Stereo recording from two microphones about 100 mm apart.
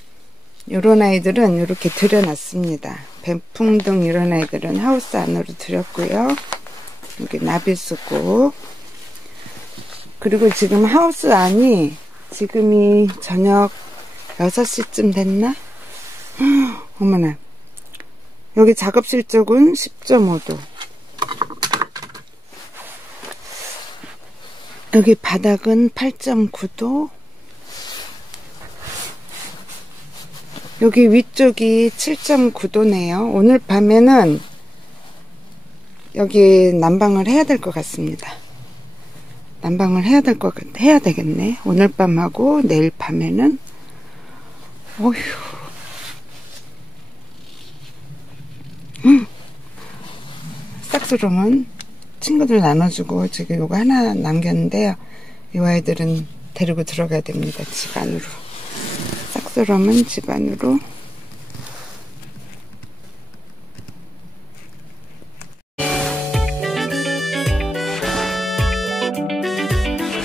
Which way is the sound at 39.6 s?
5° right (ahead or behind).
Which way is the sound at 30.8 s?
15° right (ahead or behind).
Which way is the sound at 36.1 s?
10° left (ahead or behind).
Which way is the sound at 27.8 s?
45° left (ahead or behind).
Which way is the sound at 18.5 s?
25° right (ahead or behind).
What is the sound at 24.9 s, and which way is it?
Speech, 10° right (ahead or behind).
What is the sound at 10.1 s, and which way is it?
Speech, 25° right (ahead or behind).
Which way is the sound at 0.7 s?
Centre (ahead or behind).